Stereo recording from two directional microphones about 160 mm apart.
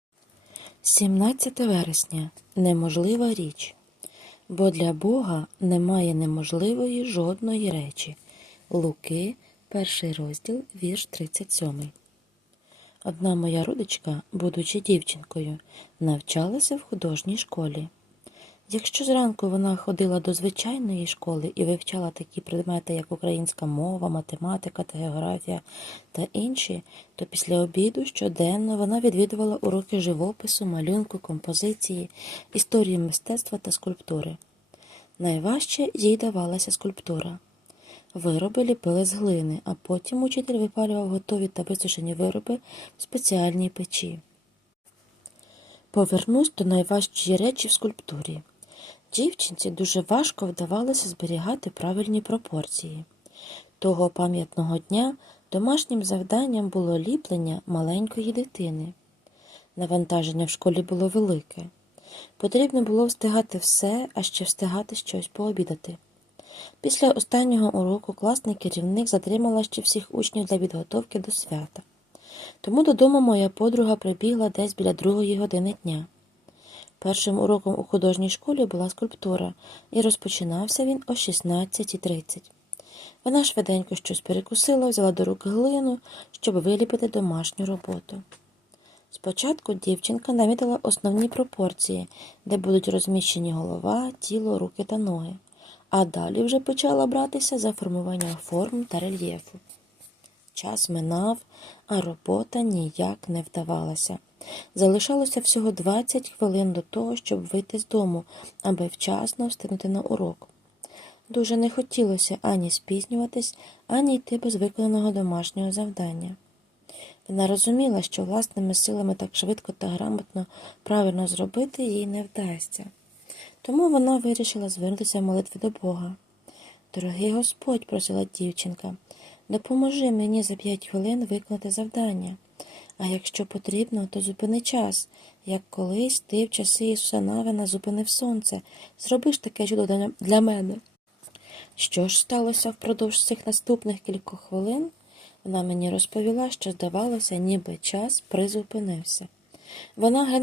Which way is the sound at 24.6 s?
45° left (ahead or behind).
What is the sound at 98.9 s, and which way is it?
Speech, 35° left (ahead or behind).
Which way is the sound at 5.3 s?
40° left (ahead or behind).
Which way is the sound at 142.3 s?
30° left (ahead or behind).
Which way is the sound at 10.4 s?
65° left (ahead or behind).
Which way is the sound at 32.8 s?
30° left (ahead or behind).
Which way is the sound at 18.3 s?
20° left (ahead or behind).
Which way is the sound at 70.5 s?
45° left (ahead or behind).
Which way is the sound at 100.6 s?
25° left (ahead or behind).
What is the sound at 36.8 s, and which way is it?
Speech, 35° left (ahead or behind).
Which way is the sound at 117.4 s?
25° left (ahead or behind).